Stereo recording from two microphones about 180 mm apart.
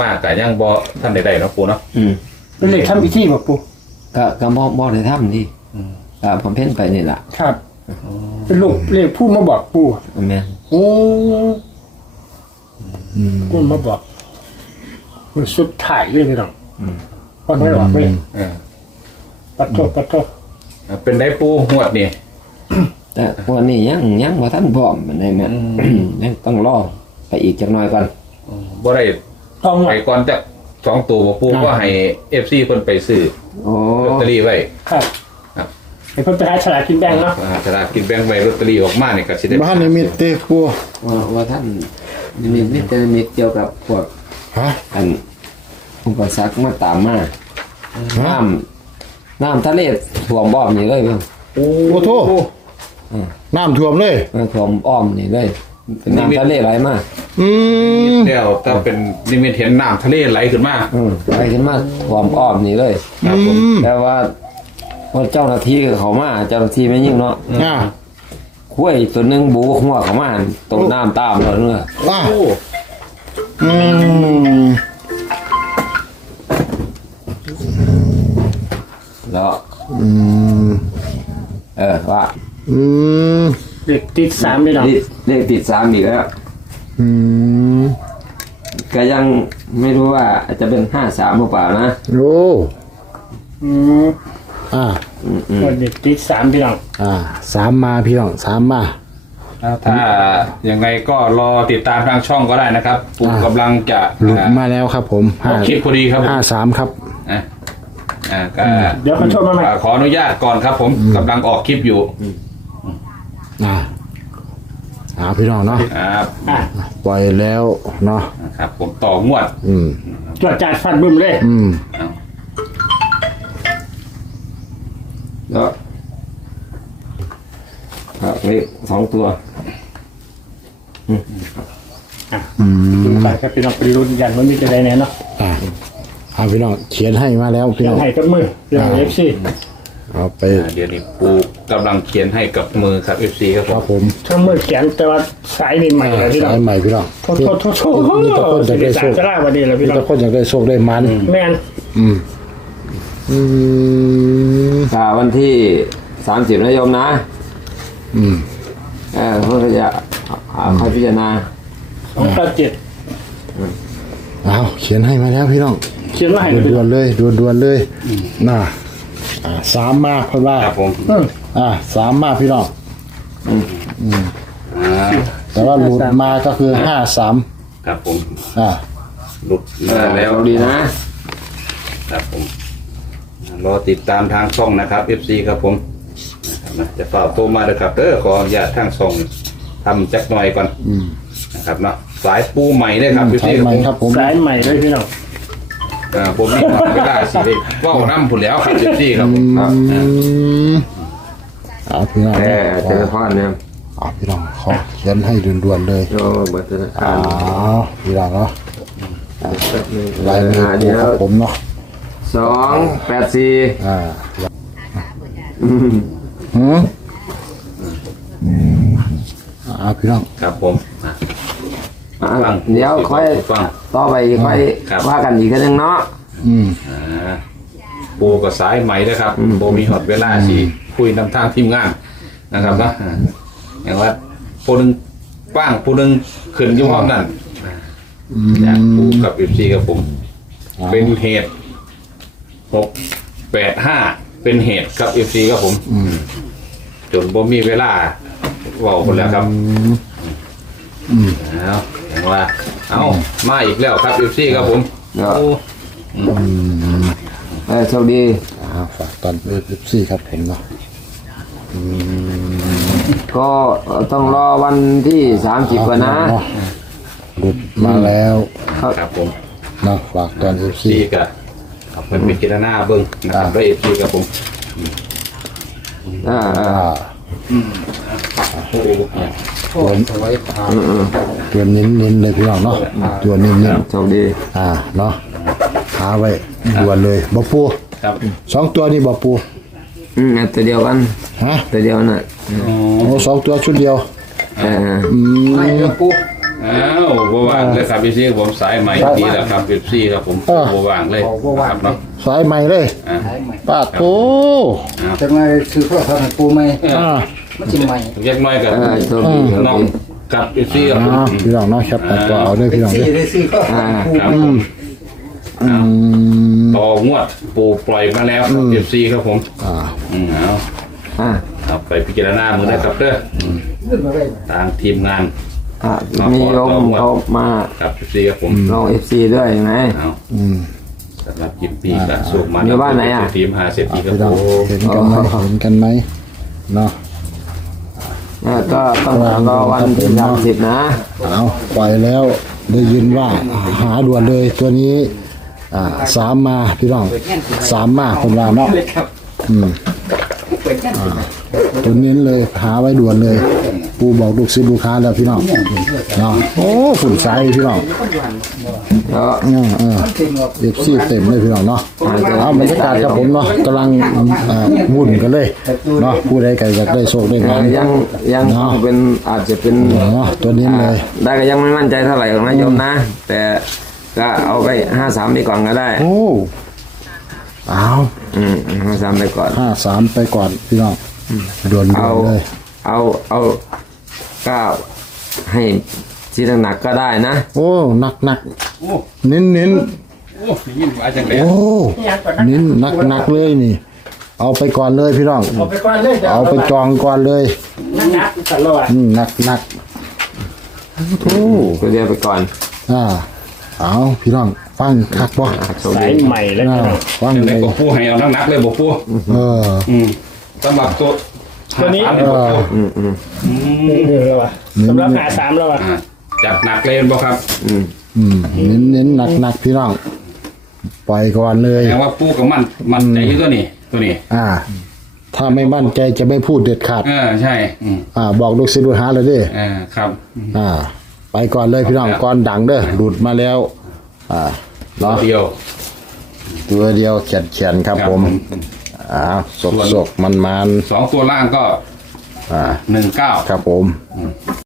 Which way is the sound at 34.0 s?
55° left (ahead or behind).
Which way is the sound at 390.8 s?
55° left (ahead or behind).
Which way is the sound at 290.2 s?
15° left (ahead or behind).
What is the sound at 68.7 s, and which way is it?
Speech, 30° left (ahead or behind).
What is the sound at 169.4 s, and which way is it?
Speech, 40° right (ahead or behind).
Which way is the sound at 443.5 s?
10° right (ahead or behind).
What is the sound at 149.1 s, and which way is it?
Speech, 50° left (ahead or behind).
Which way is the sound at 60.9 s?
35° left (ahead or behind).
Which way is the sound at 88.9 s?
35° left (ahead or behind).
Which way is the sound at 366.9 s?
25° right (ahead or behind).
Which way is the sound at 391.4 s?
30° right (ahead or behind).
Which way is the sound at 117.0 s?
30° right (ahead or behind).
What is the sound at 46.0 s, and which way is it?
Speech, 30° left (ahead or behind).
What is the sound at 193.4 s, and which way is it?
Speech, 30° right (ahead or behind).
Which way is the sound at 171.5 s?
35° right (ahead or behind).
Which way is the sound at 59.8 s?
55° left (ahead or behind).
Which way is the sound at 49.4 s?
30° left (ahead or behind).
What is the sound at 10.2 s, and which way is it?
Speech, 40° left (ahead or behind).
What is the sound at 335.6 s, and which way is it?
Speech, 20° right (ahead or behind).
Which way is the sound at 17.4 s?
30° left (ahead or behind).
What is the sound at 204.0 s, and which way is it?
Whispering, 15° right (ahead or behind).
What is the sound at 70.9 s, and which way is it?
Speech, 30° left (ahead or behind).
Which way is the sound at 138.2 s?
40° left (ahead or behind).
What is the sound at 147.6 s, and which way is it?
Speech, 40° left (ahead or behind).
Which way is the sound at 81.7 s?
35° left (ahead or behind).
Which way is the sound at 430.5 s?
30° right (ahead or behind).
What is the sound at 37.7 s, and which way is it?
Speech, 60° left (ahead or behind).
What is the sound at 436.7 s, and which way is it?
Speech, 25° right (ahead or behind).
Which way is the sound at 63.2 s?
40° right (ahead or behind).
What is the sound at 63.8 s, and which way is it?
Speech, 35° left (ahead or behind).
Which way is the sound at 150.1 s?
5° right (ahead or behind).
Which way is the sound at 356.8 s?
15° right (ahead or behind).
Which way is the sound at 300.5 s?
25° right (ahead or behind).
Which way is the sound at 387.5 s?
25° right (ahead or behind).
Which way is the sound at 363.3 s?
30° right (ahead or behind).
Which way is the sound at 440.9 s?
60° left (ahead or behind).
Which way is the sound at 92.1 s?
20° right (ahead or behind).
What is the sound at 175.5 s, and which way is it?
Speech, 30° right (ahead or behind).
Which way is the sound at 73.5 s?
40° right (ahead or behind).